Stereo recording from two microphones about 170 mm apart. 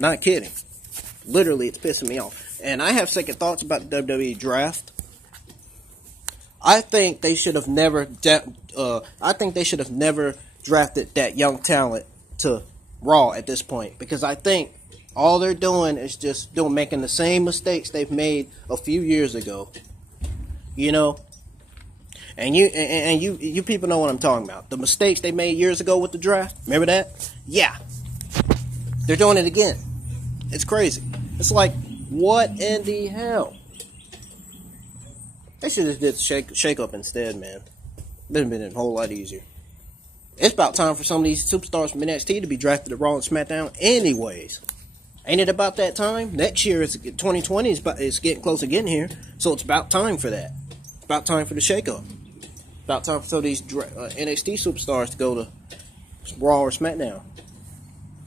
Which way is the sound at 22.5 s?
15° left (ahead or behind).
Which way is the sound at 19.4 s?
Centre (ahead or behind).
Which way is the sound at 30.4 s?
Centre (ahead or behind).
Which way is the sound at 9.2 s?
20° right (ahead or behind).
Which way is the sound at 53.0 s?
20° right (ahead or behind).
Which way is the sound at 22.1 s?
Centre (ahead or behind).